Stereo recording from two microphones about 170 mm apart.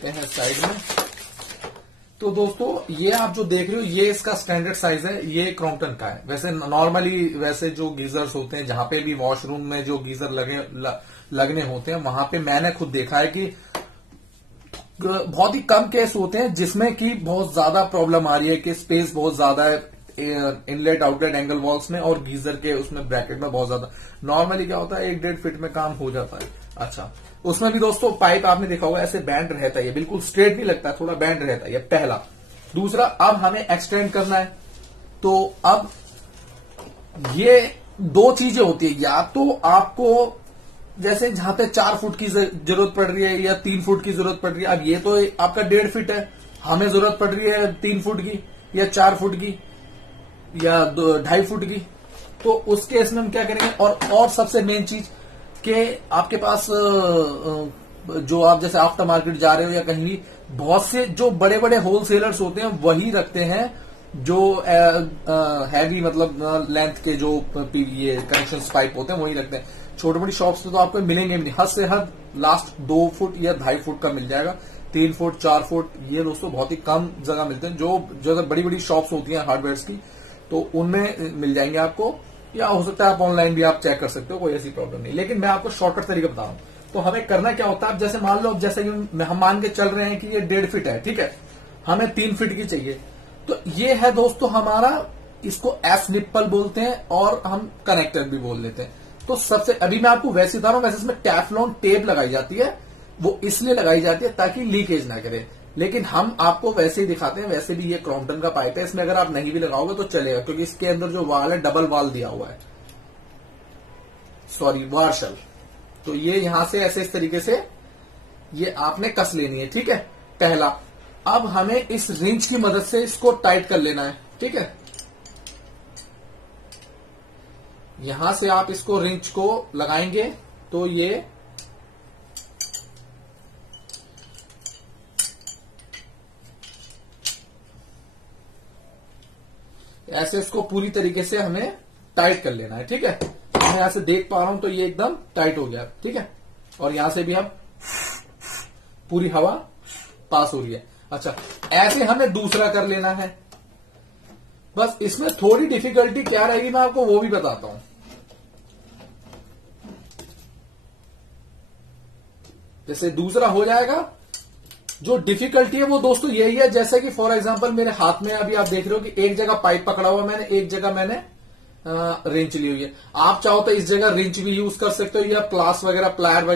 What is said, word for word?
हैं साइड में। तो दोस्तों ये आप जो देख रहे हो ये इसका स्टैंडर्ड साइज है, ये क्रॉम्पटन का है। वैसे नॉर्मली वैसे जो गीजर्स होते हैं जहां पे भी वॉशरूम में जो गीजर लगे ल, लगने होते हैं वहां पे मैंने खुद देखा है कि बहुत ही कम केस होते हैं जिसमें कि बहुत ज्यादा प्रॉब्लम आ रही है कि स्पेस बहुत ज्यादा है इनलेट आउटलेट एंगल वॉल्स में और गीजर के उसमें ब्रैकेट में बहुत ज्यादा। नॉर्मली क्या होता है एक डेढ़ फीट में काम हो जाता है। अच्छा, उसमें भी दोस्तों पाइप आपने देखा होगा ऐसे बैंड रहता है, ये बिल्कुल स्ट्रेट नहीं लगता है, थोड़ा बैंड रहता है। ये पहला। दूसरा, अब हमें एक्सटेंड करना है तो अब ये दो चीजें होती है, या तो आपको जैसे जहां पे चार फुट की जरूरत पड़ रही है या तीन फुट की जरूरत पड़ रही है। अब ये तो आपका डेढ़ फीट है, हमें जरूरत पड़ रही है तीन फुट की या चार फुट की या ढाई फुट की, तो उस केस में हम क्या करेंगे। और और सबसे मेन चीज कि आपके पास जो आप जैसे आफ्टर मार्केट जा रहे हो या कहीं भी, बहुत से जो बड़े बड़े होलसेलर्स होते हैं वही रखते हैं जो हैवी मतलब लेंथ के जो ये कनेक्शन पाइप होते हैं वही रखते हैं। छोटी मोटी शॉप्स में तो आपको मिलेंगे नहीं, हद से हद लास्ट दो फुट या ढाई फुट का मिल जाएगा। तीन फुट चार फुट ये दोस्तों बहुत ही कम जगह मिलते हैं। जो जो बड़ी बड़ी शॉप्स होती हैं हार्डवेयर की तो उनमें मिल जाएंगे आपको, या हो सकता है आप ऑनलाइन भी आप चेक कर सकते हो, कोई ऐसी प्रॉब्लम नहीं। लेकिन मैं आपको शॉर्टकट तरीका बता रहा हूं। तो हमें करना क्या होता है, जैसे मान लो जैसे हम मान के चल रहे हैं कि ये डेढ़ फीट है, ठीक है, हमें तीन फीट की चाहिए। तो ये है दोस्तों हमारा, इसको एस निप्पल बोलते हैं और हम कनेक्टर भी बोल लेते हैं। तो सबसे अभी मैं आपको वैसे बता रहा हूं, वैसे इसमें टेफ्लॉन टेप लगाई जाती है, वो इसलिए लगाई जाती है ताकि लीकेज ना करे। लेकिन हम आपको वैसे ही दिखाते हैं। वैसे भी ये क्रॉम्पटन का पाइप है, इसमें अगर आप नहीं भी लगाओगे तो चलेगा, क्योंकि इसके अंदर जो वाल है डबल वाल दिया हुआ है, सॉरी वार्शल। तो ये यहां से ऐसे इस तरीके से ये आपने कस लेनी है, ठीक है, पहला। अब हमें इस रिंच की मदद से इसको टाइट कर लेना है, ठीक है। यहां से आप इसको रिंच को लगाएंगे तो ये ऐसे इसको पूरी तरीके से हमें टाइट कर लेना है, ठीक है। मैं यहां से देख पा रहा हूं तो ये एकदम टाइट हो गया, ठीक है। और यहां से भी हम पूरी हवा पास हो रही है। अच्छा, ऐसे हमें दूसरा कर लेना है। बस इसमें थोड़ी डिफिकल्टी क्या रहेगी मैं आपको वो भी बताता हूं। जैसे दूसरा हो जाएगा, जो डिफिकल्टी है वो दोस्तों यही है, जैसे कि फॉर एग्जांपल मेरे हाथ में अभी आप देख रहे हो कि एक जगह पाइप पकड़ा हुआ मैंने, एक जगह मैंने रेंच ली हुई है। आप चाहो तो इस जगह रेंच भी यूज कर सकते हो या प्लास वगैरह प्लायर वगैरह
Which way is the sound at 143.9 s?
30° right (ahead or behind).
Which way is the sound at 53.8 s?
20° right (ahead or behind).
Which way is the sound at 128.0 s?
25° right (ahead or behind).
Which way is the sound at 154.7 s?
25° right (ahead or behind).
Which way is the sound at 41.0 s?
15° right (ahead or behind).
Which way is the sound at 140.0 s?
25° right (ahead or behind).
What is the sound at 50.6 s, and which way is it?
Speech, 15° right (ahead or behind).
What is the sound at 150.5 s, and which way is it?
Speech, 20° right (ahead or behind).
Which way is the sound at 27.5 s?
20° right (ahead or behind).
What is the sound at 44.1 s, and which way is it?
Speech, 20° right (ahead or behind).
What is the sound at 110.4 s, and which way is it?
A man's voice, 15° right (ahead or behind).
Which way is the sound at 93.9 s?
20° right (ahead or behind).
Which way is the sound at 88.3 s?
15° right (ahead or behind).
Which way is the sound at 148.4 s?
15° right (ahead or behind).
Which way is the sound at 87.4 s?
15° right (ahead or behind).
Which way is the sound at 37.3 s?
15° right (ahead or behind).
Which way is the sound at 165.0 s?
30° right (ahead or behind).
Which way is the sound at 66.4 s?
20° right (ahead or behind).